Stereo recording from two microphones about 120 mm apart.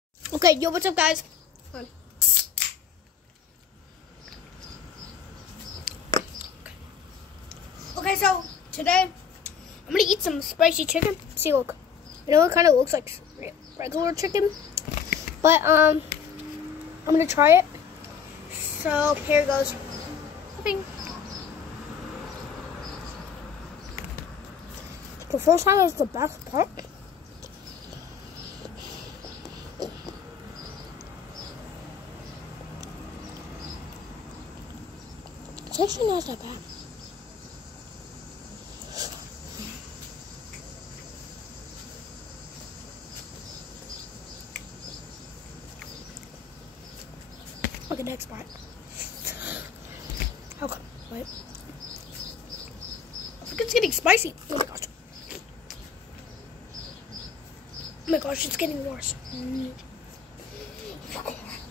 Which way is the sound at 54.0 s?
15° right (ahead or behind).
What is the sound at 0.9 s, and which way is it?
Speech, 10° right (ahead or behind).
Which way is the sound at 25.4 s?
25° right (ahead or behind).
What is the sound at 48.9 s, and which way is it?
Wheeze, 15° right (ahead or behind).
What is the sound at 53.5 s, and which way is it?
Speech, centre (ahead or behind).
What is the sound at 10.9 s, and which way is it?
Speech, 15° right (ahead or behind).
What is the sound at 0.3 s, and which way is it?
Speech, 30° right (ahead or behind).